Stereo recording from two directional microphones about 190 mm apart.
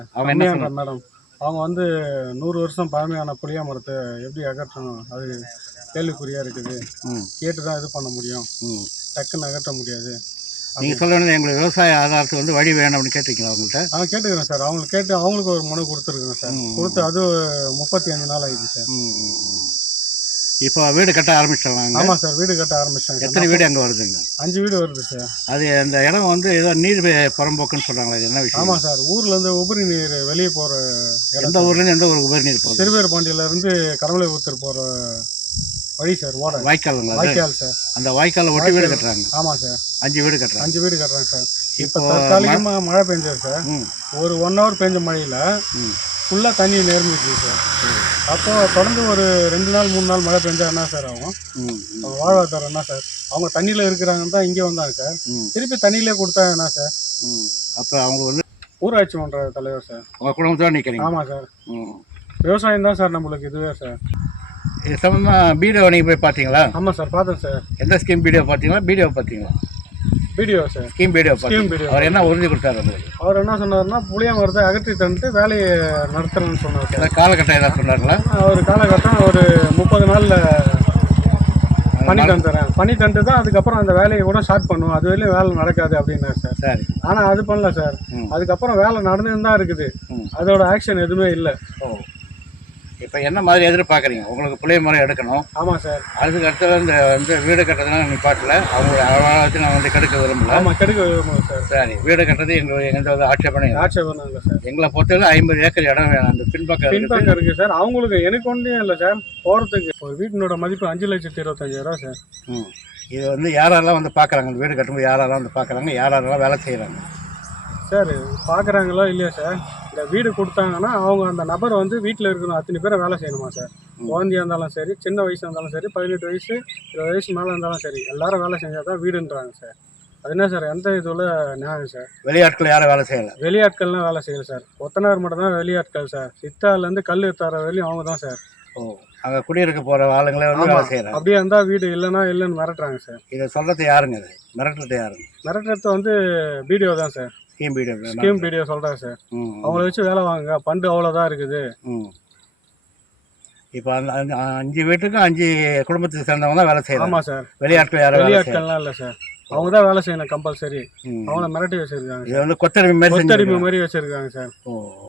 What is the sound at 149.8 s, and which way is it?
Speech, 30° left (ahead or behind).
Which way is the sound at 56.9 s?
70° left (ahead or behind).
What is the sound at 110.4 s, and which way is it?
Speech, 5° left (ahead or behind).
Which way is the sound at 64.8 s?
55° left (ahead or behind).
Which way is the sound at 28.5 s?
5° left (ahead or behind).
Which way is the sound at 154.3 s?
60° left (ahead or behind).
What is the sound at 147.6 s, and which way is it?
A man's voice, 60° left (ahead or behind).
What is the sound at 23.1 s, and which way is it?
Cricket, 65° left (ahead or behind).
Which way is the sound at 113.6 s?
45° left (ahead or behind).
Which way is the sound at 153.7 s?
60° left (ahead or behind).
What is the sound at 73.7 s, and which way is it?
Speech, 5° left (ahead or behind).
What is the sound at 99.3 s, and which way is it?
Speech, 60° left (ahead or behind).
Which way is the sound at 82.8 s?
35° left (ahead or behind).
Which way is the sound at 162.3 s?
50° left (ahead or behind).